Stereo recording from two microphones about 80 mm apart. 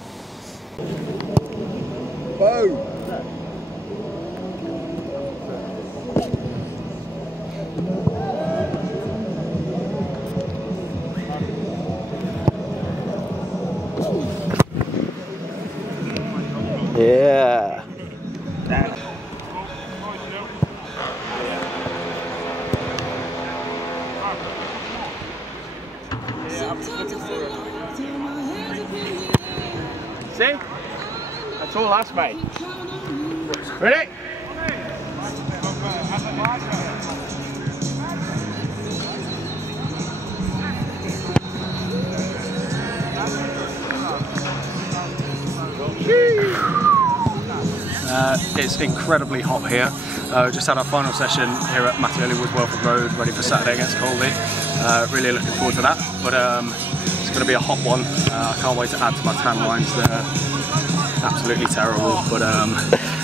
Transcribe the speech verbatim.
Boom! Yeah. See? That's all us, mate. Ready? Uh, it's incredibly hot here. Uh, just had our final session here at Matty Ellingwood Welford Road, ready for Saturday against Colby. Uh, really looking forward to that, but um, it's going to be a hot one. Uh, I can't wait to add to my tan lines. They're absolutely terrible, but um,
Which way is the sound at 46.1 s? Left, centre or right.
Right.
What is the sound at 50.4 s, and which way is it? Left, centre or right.
Speech, centre.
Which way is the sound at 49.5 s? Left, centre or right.
Right.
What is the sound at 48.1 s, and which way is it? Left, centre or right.
Music, right.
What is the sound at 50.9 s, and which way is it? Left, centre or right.
Speech, right.